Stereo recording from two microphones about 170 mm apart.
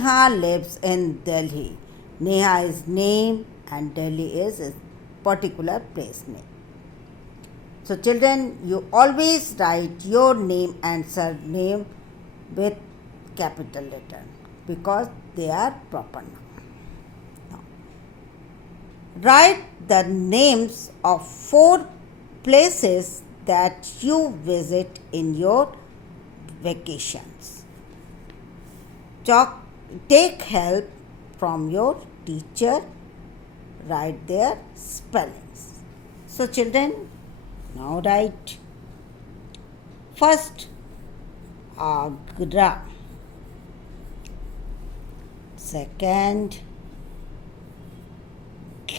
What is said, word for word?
Neha lives in Delhi. Neha is name and Delhi is a particular place name. So children, you always write your name and surname with capital letter because they are proper noun. Now, write the names of four places that you visit in your vacations. Talk, take help from your teacher. Write their spellings. So children, now write first Agra, second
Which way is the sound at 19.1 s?
35° left (ahead or behind).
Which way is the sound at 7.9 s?
25° left (ahead or behind).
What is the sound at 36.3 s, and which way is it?
A woman's voice, 35° left (ahead or behind).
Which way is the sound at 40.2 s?
35° left (ahead or behind).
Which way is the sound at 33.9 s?
35° left (ahead or behind).